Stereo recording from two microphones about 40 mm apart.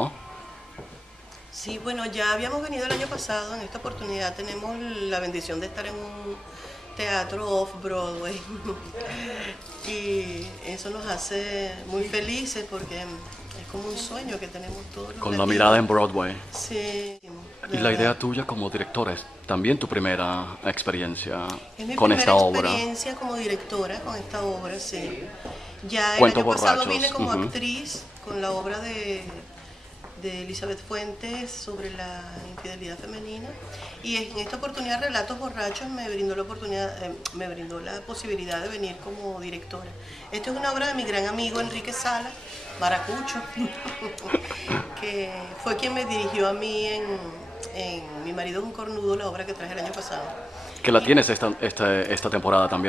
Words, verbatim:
Sí, bueno, ya habíamos venido el año pasado. En esta oportunidad tenemos la bendición de estar en un teatro off-Broadway y eso nos hace muy felices porque es como un sueño que tenemos todos los Con latinos. La mirada en Broadway. Sí. Y la idea tuya como directora es también tu primera experiencia es mi con esta obra. Mi experiencia como directora con esta obra, sí. Ya el Cuentos año borrachos. pasado vine como uh-huh. actriz con la obra de, de Elizabeth Fuentes sobre la infidelidad femenina. Y en esta oportunidad Relatos Borrachos me brindó la oportunidad, eh, me brindó la posibilidad de venir como directora. Esta es una obra de mi gran amigo Enrique Salas, Maracucho, que fue quien me dirigió a mí en, en Mi marido es un cornudo, la obra que traje el año pasado. Que la y, tienes esta, esta, esta temporada también.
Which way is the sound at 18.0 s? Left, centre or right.
Left.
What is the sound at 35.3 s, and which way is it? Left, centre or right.
Speech, centre.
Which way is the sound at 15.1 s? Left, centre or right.
Left.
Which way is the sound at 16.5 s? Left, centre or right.
Centre.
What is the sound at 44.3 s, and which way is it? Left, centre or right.
Speech, left.